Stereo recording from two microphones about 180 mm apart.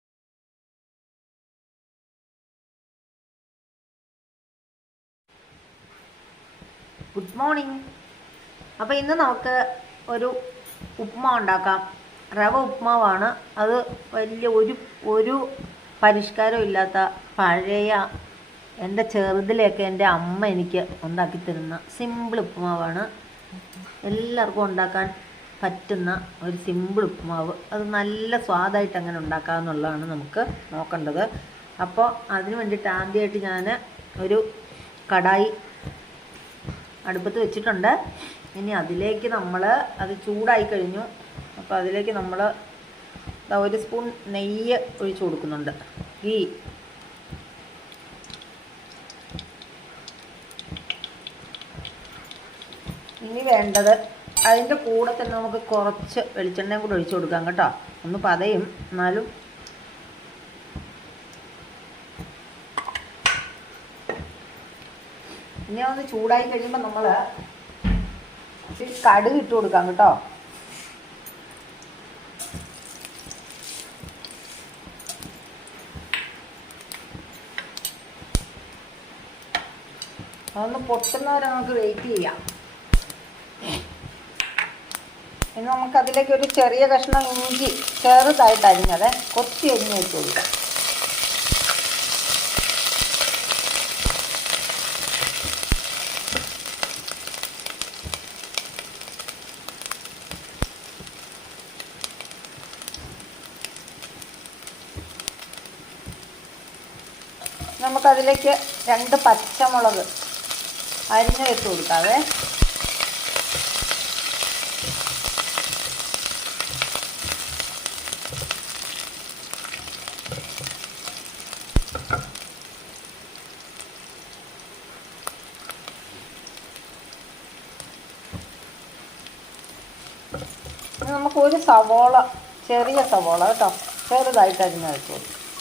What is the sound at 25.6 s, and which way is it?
A woman's voice, centre (ahead or behind).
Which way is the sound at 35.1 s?
5° right (ahead or behind).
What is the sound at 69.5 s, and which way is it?
Speech, centre (ahead or behind).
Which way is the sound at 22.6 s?
5° right (ahead or behind).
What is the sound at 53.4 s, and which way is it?
Speech, 20° right (ahead or behind).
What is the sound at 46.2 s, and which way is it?
Speech, centre (ahead or behind).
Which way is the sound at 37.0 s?
5° right (ahead or behind).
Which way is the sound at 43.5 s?
Centre (ahead or behind).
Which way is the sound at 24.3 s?
20° right (ahead or behind).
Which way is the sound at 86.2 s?
Centre (ahead or behind).